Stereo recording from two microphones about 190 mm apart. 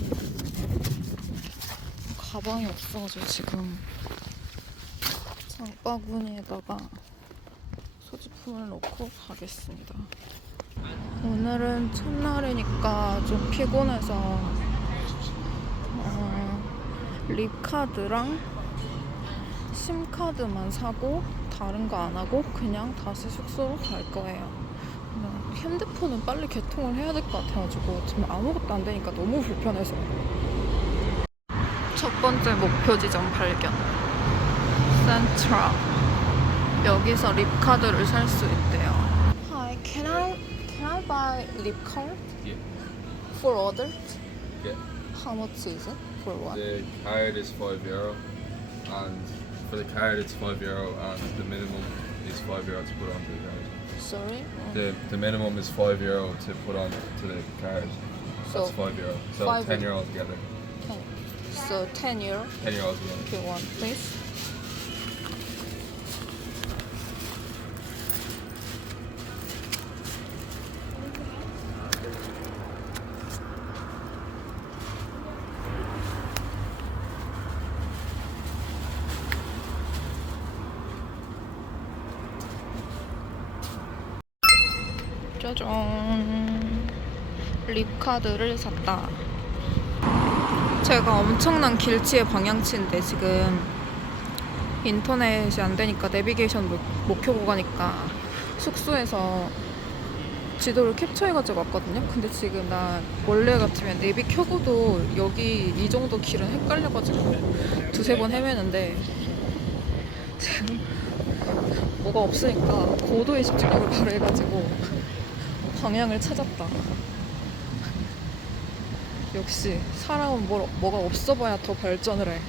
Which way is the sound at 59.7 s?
15° left (ahead or behind).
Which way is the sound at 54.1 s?
25° left (ahead or behind).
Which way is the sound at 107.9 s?
Centre (ahead or behind).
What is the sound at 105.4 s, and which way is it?
Speech, 5° right (ahead or behind).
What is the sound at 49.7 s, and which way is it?
Speech, 10° left (ahead or behind).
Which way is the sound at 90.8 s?
Centre (ahead or behind).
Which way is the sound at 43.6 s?
20° left (ahead or behind).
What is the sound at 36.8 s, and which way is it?
Speech, centre (ahead or behind).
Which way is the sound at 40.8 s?
20° left (ahead or behind).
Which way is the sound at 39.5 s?
5° left (ahead or behind).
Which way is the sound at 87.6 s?
5° right (ahead or behind).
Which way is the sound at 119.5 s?
5° right (ahead or behind).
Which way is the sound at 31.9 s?
5° left (ahead or behind).